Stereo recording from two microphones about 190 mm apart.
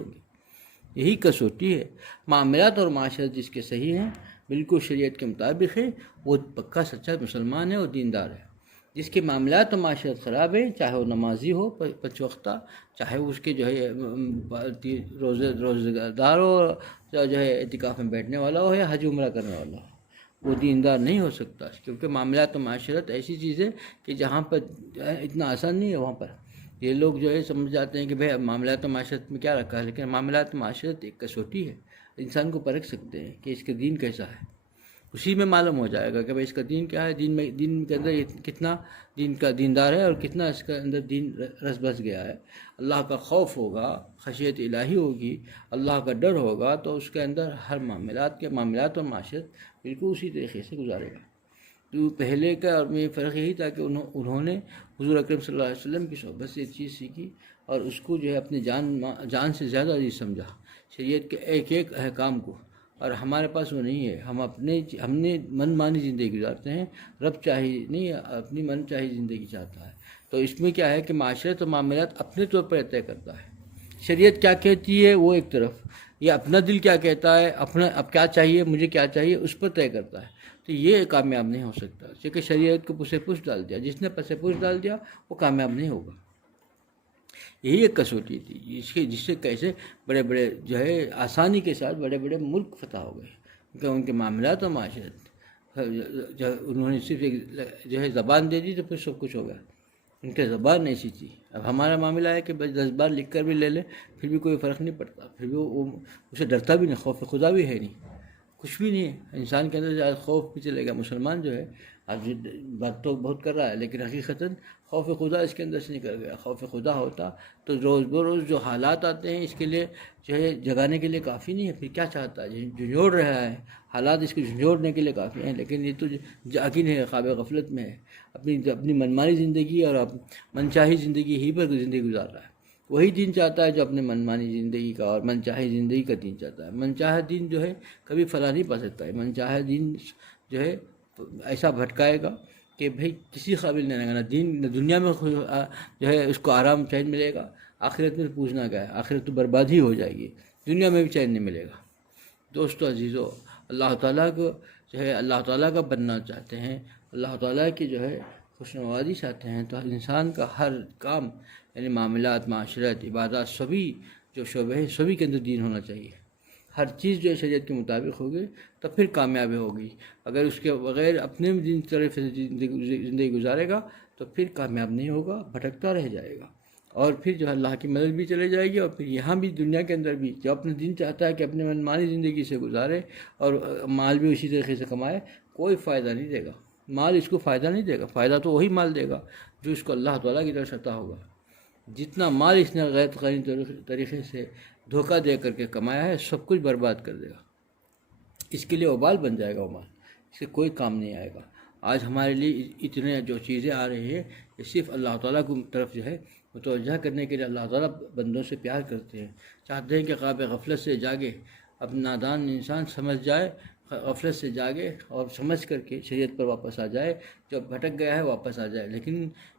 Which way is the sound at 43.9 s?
65° right (ahead or behind).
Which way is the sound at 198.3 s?
60° right (ahead or behind).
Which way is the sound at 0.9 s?
70° right (ahead or behind).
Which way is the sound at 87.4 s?
65° right (ahead or behind).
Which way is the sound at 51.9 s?
60° right (ahead or behind).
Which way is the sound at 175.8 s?
50° right (ahead or behind).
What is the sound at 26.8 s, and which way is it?
A man's voice, 60° right (ahead or behind).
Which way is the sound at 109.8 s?
70° right (ahead or behind).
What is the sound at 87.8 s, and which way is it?
A man's voice, 65° right (ahead or behind).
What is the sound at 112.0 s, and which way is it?
A man's voice, 50° right (ahead or behind).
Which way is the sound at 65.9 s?
65° right (ahead or behind).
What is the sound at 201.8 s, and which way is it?
A man's voice, 65° right (ahead or behind).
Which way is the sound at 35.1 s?
70° right (ahead or behind).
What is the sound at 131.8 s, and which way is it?
A man's voice, 60° right (ahead or behind).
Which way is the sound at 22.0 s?
65° right (ahead or behind).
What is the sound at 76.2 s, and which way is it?
Speech, 70° right (ahead or behind).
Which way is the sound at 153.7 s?
65° right (ahead or behind).